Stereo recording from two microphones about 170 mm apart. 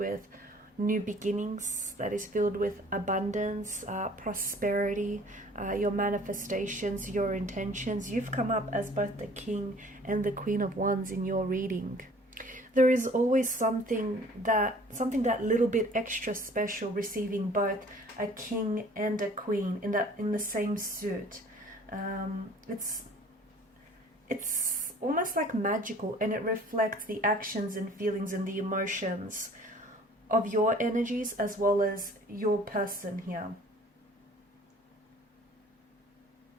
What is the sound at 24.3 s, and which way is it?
Speech, 50° right (ahead or behind).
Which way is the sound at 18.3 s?
55° right (ahead or behind).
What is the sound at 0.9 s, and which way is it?
Speech, 50° right (ahead or behind).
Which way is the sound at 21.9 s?
50° right (ahead or behind).